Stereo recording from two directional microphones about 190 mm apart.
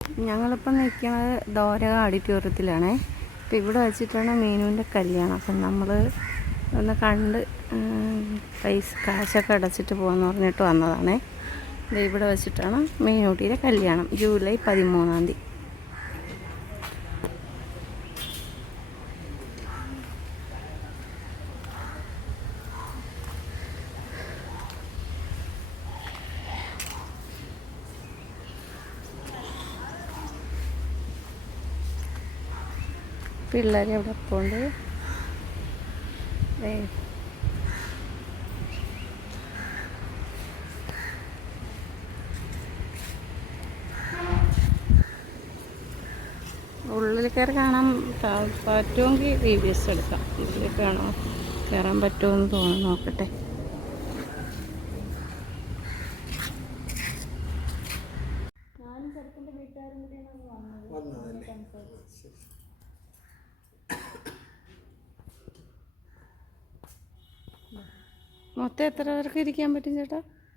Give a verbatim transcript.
ഞങ്ങളിപ്പം നിൽക്കുന്നത് ദ്വാരക ഓഡിറ്റോറിയത്തിലാണേ. അപ്പം ഇവിടെ വെച്ചിട്ടാണ് മീനുവിൻ്റെ കല്യാണം. അപ്പം നമ്മൾ ഒന്ന് കണ്ട് പൈസ കാശൊക്കെ അടച്ചിട്ട് പോകാമെന്ന് പറഞ്ഞിട്ട് വന്നതാണേ. ഇവിടെ വെച്ചിട്ടാണ് മീനൂട്ടിയുടെ കല്യാണം, ജൂലൈ പതിമൂന്നാം തീയതി. പിള്ളേരെ അവിടെ പോണ്ട്. ഉള്ളിൽ കയറി കാണാൻ പറ്റുമെങ്കിൽ റിവ്യൂസ് എടുക്കാം. ഇതിൽ കാണോ കയറാൻ പറ്റുമെന്ന് തോന്നുന്നു, നോക്കട്ടെ. മൊത്തം എത്ര പേർക്ക് ഇരിക്കാൻ പറ്റും ചേട്ടാ?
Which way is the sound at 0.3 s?
10° left (ahead or behind).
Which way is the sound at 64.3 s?
50° left (ahead or behind).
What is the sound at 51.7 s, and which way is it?
Speech, 30° right (ahead or behind).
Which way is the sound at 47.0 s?
15° right (ahead or behind).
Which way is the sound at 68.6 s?
5° left (ahead or behind).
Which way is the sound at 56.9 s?
45° left (ahead or behind).